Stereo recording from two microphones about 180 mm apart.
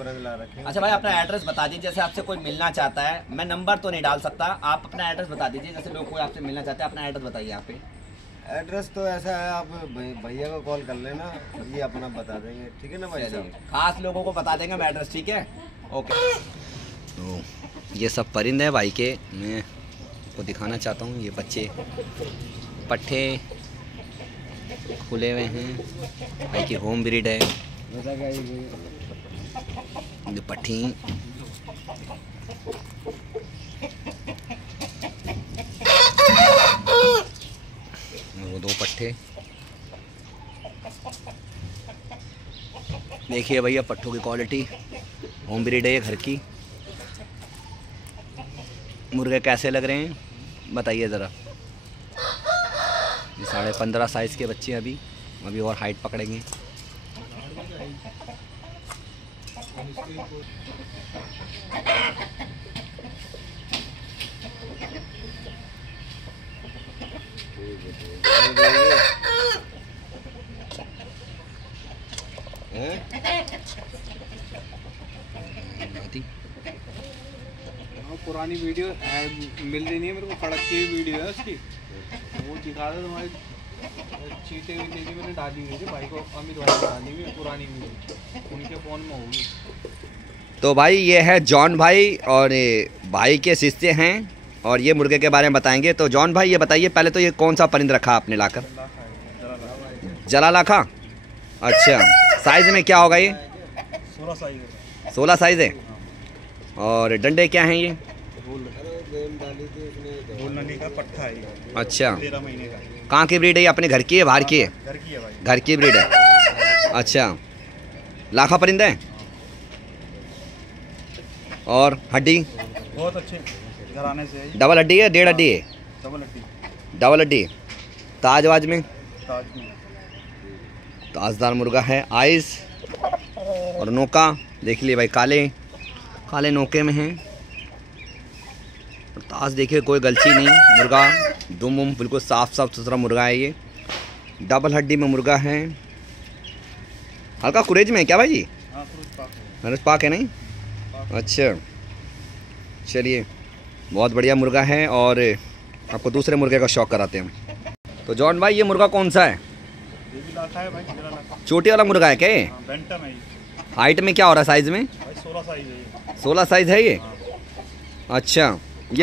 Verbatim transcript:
अच्छा भाई, अपना एड्रेस बता दीजिए। जैसे आपसे कोई मिलना चाहता है, मैं नंबर तो नहीं डाल सकता, आप अपना एड्रेस बता दीजिए। जैसे लोग कोई आपसे मिलना चाहते हैं, अपना एड्रेस बताइए। आप पे एड्रेस तो ऐसा है, आप भैया को कॉल कर लेना, ये अपना बता देंगे, ठीक है ना भाई साहब? खास लोगों को बता देंगे मैं एड्रेस, ठीक है? ओके। तो ये सब परिंदे हैं भाई के, मैं आपको दिखाना चाहता हूँ। ये बच्चे पट्ठे खुले हुए हैं, भाई की होम ब्रीड है। ये पट्टी वो दो पट्ठे देखिए भैया, पट्ठों की क्वालिटी, होम ब्रीड है ये घर की। मुर्गे कैसे लग रहे हैं बताइए ज़रा। ये साढ़े पंद्रह साइज़ के बच्चे अभी अभी और हाइट पकड़ेंगे। पुरानी वीडियो मिल रही नहीं है मेरे को, कड़क की वीडियो है उसकी, वो दिखा दो तुम्हारी चीटे हुई तेजी मैंने डाली हुई थी भाई को, अमित भाई को डाली हुई पुरानी वीडियो, उनके फ़ोन में होगी। तो भाई ये है जॉन भाई, और भाई के शिष्य हैं, और ये मुर्गे के बारे में बताएंगे। तो जॉन भाई ये बताइए पहले तो, ये कौन सा परिंद रखा आपने लाकर? जलालाखा। अच्छा, साइज़ में क्या होगा ये? सोलह साइज़ सोलह साइज़ है। और डंडे क्या हैं ये? का पट्ठा है। अच्छा, तेरह महीने का। कहाँ की ब्रीड है ये? अपने घर की है बाहर की है? घर की है भाई। घर की ब्रीड है। अच्छा, लाखा परिंदा है। और हड्डी बहुत अच्छे घराने से है। डबल हड्डी है, डेढ़ हड्डी है? डबल हड्डी। डबल हड्डी। ताज वाज में? ताज में। ताजदार मुर्गा है। आइस और नोका देख लिए भाई, काले काले नोके में हैं। और ताज देखिए, कोई गलची नहीं, मुर्गा दुम उम बिल्कुल साफ साफ सुथरा मुर्गा है ये। डबल हड्डी में मुर्गा है, हल्का कुरेज में है क्या भाई जी? हाँ, पाक है। पाक है नहीं? अच्छा, चलिए बहुत बढ़िया मुर्गा है। और आपको दूसरे मुर्गे का शौक कराते हैं। तो जॉन भाई ये मुर्गा कौन सा है? है भाई, छोटे वाला मुर्गा है क्या? बैंटम है। हाइट में क्या हो रहा है साइज़ में? सोलह साइज़ है। सोलह साइज़ है ये? अच्छा,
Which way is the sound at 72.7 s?
75° left (ahead or behind).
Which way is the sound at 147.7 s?
Centre (ahead or behind).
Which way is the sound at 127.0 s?
Centre (ahead or behind).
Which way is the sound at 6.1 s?
15° left (ahead or behind).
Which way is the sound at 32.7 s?
25° right (ahead or behind).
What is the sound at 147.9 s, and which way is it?
Speech, centre (ahead or behind).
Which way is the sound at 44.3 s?
5° left (ahead or behind).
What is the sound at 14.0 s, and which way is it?
Speech, 25° left (ahead or behind).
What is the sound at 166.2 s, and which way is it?
Speech, 5° left (ahead or behind).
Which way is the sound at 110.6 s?
50° left (ahead or behind).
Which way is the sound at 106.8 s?
5° left (ahead or behind).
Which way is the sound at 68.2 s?
90° left.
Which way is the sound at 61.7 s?
70° left (ahead or behind).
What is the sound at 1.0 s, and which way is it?
A man's voice, 20° left (ahead or behind).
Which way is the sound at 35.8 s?
50° left (ahead or behind).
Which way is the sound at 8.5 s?
5° left (ahead or behind).